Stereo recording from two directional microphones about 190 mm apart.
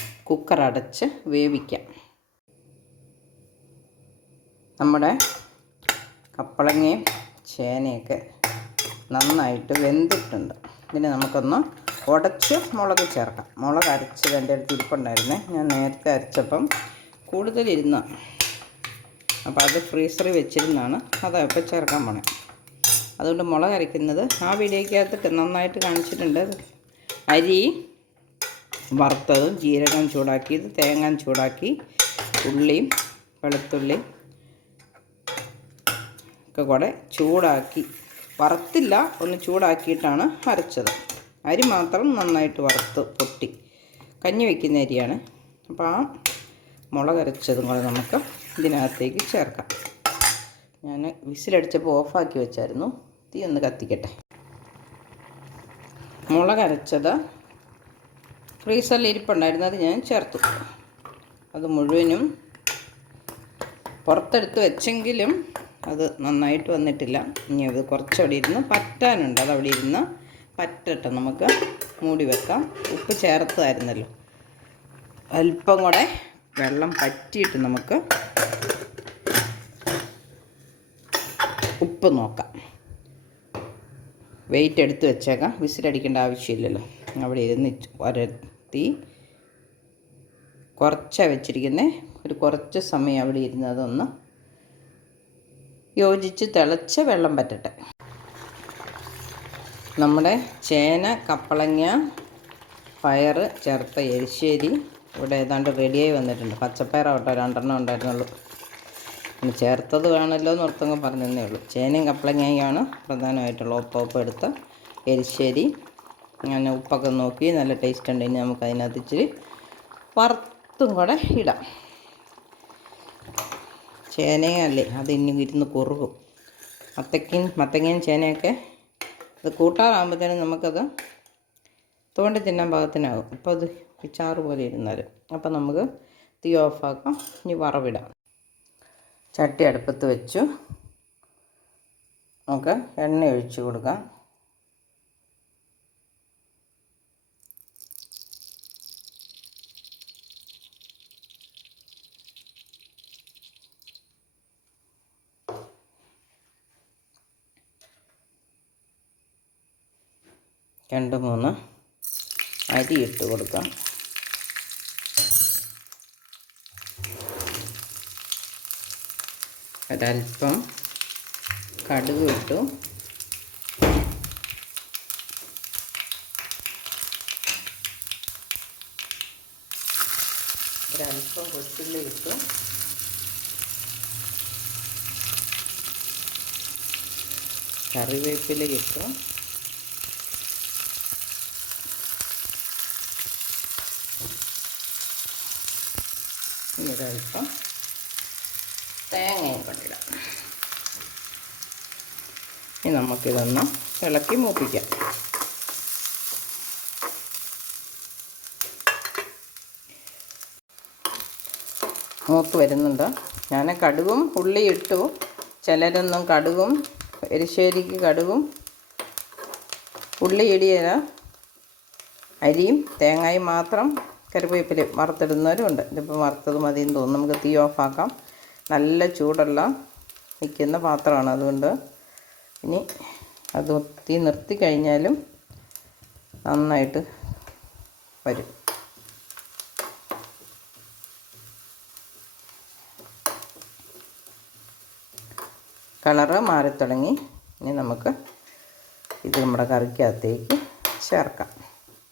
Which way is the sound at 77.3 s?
55° left (ahead or behind).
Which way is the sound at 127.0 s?
40° left (ahead or behind).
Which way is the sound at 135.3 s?
30° left (ahead or behind).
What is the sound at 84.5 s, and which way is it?
Speech, 45° left (ahead or behind).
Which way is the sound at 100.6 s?
35° left (ahead or behind).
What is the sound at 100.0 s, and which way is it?
Speech, 20° left (ahead or behind).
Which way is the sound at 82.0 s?
40° left (ahead or behind).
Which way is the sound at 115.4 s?
40° left (ahead or behind).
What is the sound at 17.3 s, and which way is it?
Dishes, 50° left (ahead or behind).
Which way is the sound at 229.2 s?
15° left (ahead or behind).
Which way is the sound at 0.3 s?
40° left (ahead or behind).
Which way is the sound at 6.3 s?
30° left (ahead or behind).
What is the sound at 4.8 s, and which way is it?
Cutlery, 20° left (ahead or behind).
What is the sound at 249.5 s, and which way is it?
Speech, 20° left (ahead or behind).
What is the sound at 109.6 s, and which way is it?
A woman's voice, 40° left (ahead or behind).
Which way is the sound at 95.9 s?
35° left (ahead or behind).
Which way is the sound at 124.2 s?
40° left (ahead or behind).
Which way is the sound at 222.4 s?
15° left (ahead or behind).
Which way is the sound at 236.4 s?
20° left (ahead or behind).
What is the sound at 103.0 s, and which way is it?
A woman's voice, 35° left (ahead or behind).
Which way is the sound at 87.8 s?
40° left (ahead or behind).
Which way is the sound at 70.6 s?
50° left (ahead or behind).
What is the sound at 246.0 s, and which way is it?
Speech, 15° left (ahead or behind).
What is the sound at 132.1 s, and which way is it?
Speech, 45° left (ahead or behind).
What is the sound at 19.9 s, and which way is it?
Dishes, 55° left (ahead or behind).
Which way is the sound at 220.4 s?
15° left (ahead or behind).